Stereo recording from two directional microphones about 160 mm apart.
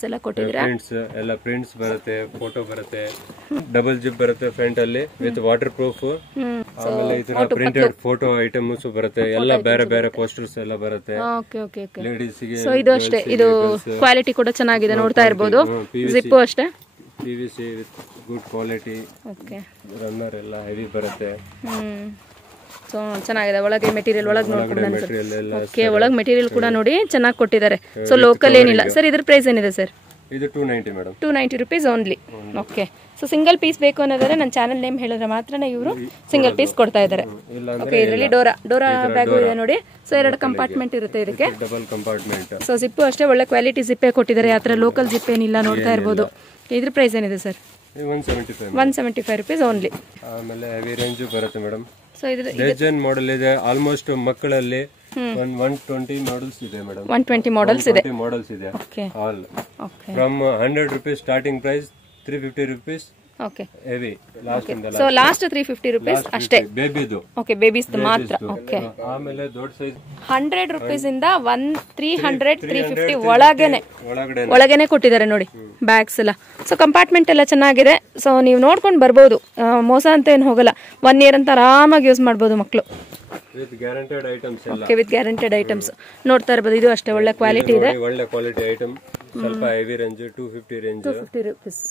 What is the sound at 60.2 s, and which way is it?
Speech, 90° left.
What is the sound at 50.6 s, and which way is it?
Speech, 55° left (ahead or behind).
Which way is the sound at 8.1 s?
90° left.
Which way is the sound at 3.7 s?
90° left.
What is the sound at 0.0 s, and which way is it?
Speech, 10° left (ahead or behind).